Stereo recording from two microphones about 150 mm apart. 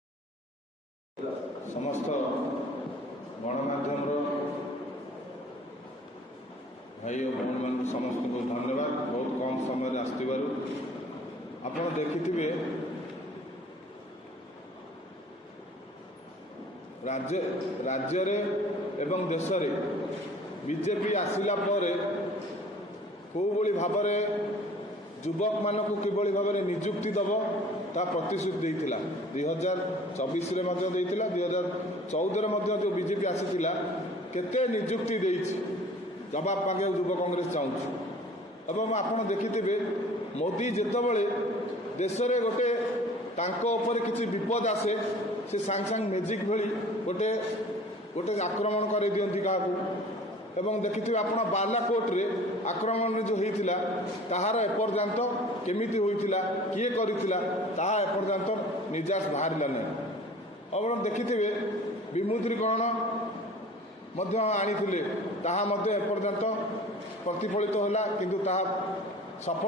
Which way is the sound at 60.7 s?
45° left (ahead or behind).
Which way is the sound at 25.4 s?
45° left (ahead or behind).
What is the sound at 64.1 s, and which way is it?
A man's voice, 50° left (ahead or behind).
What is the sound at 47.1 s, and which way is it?
A man's voice, 50° left (ahead or behind).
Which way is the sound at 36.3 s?
50° left (ahead or behind).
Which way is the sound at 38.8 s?
50° left (ahead or behind).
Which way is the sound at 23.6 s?
50° left (ahead or behind).